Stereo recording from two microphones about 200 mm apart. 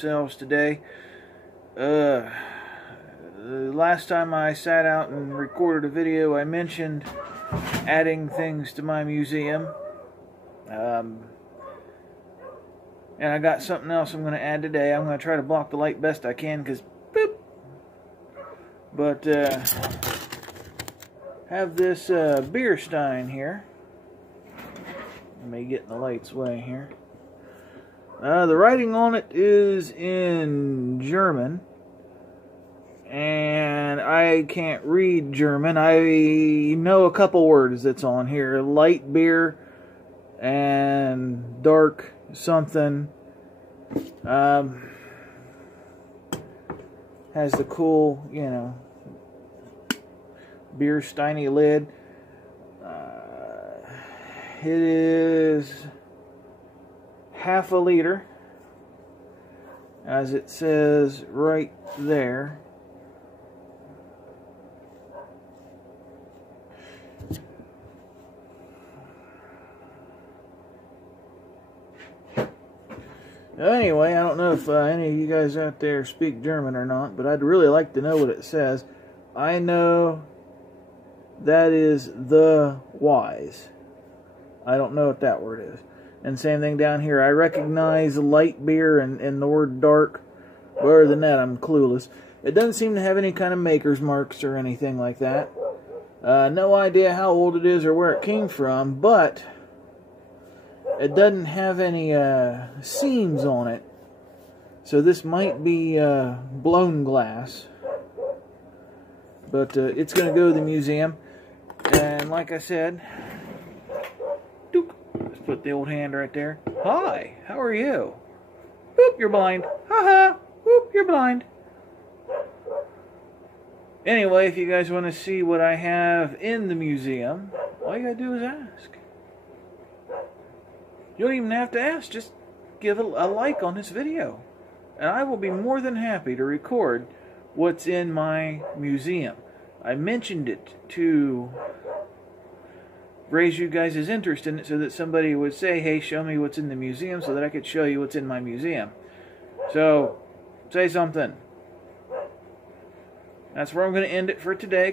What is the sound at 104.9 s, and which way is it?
Speech, 20° left (ahead or behind).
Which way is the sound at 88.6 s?
15° left (ahead or behind).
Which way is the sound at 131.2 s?
Centre (ahead or behind).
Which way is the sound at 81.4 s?
15° left (ahead or behind).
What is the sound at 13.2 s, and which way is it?
Speech, centre (ahead or behind).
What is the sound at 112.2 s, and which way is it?
Speech, 10° left (ahead or behind).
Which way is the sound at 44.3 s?
10° left (ahead or behind).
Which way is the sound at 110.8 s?
15° left (ahead or behind).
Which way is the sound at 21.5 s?
5° left (ahead or behind).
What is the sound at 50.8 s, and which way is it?
Speech, 15° left (ahead or behind).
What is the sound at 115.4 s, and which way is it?
A man's voice, centre (ahead or behind).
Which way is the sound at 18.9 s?
Centre (ahead or behind).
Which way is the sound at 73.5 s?
15° left (ahead or behind).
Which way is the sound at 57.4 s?
10° left (ahead or behind).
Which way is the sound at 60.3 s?
10° left (ahead or behind).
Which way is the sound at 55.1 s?
15° left (ahead or behind).